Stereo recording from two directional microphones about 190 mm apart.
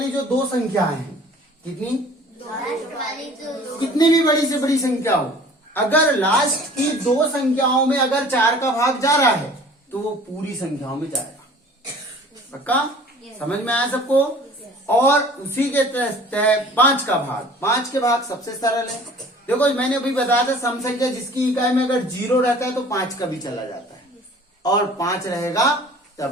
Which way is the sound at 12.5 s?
10° left (ahead or behind).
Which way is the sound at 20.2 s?
15° left (ahead or behind).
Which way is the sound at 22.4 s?
15° left (ahead or behind).